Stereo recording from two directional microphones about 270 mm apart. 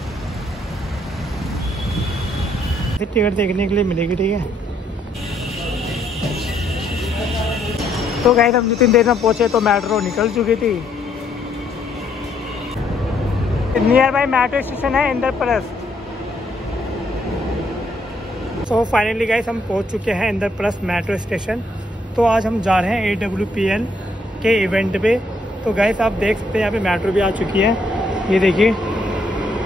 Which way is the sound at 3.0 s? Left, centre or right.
Centre.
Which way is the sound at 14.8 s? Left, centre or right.
Centre.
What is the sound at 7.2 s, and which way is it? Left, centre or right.
Speech, centre.